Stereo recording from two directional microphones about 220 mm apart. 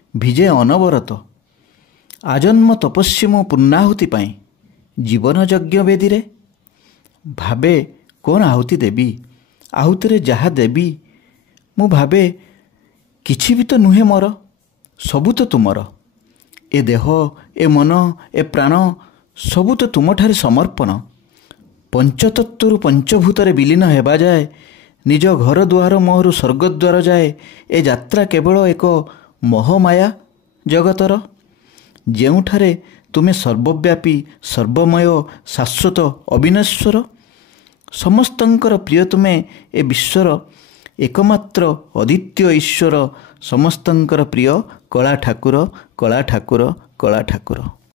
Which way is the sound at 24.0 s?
55° left (ahead or behind).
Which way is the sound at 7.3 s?
50° left (ahead or behind).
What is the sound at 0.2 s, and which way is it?
Speech, 50° left (ahead or behind).